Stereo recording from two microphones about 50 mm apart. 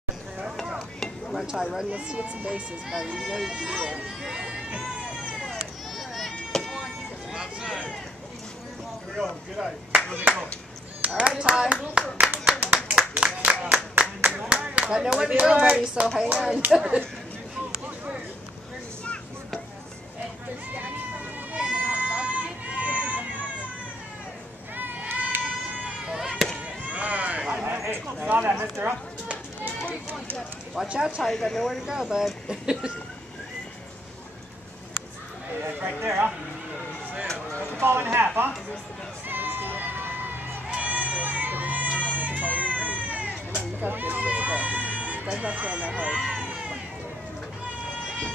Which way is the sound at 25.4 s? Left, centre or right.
Right.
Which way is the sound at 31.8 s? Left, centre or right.
Centre.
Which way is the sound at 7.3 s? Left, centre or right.
Centre.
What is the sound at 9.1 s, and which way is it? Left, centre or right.
Speech, centre.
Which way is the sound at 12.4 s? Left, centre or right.
Centre.